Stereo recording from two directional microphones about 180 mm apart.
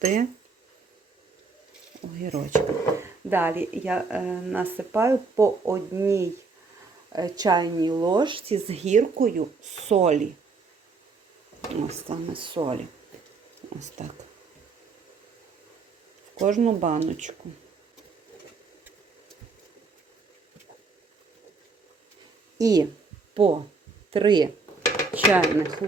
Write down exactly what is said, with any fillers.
рости огірочки. Далі я насипаю по одній чайній ложці з гіркою солі. Ось саме солі. Ось так. В кожну баночку. І по три чайних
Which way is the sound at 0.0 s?
45° right (ahead or behind).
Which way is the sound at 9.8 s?
40° right (ahead or behind).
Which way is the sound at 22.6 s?
20° right (ahead or behind).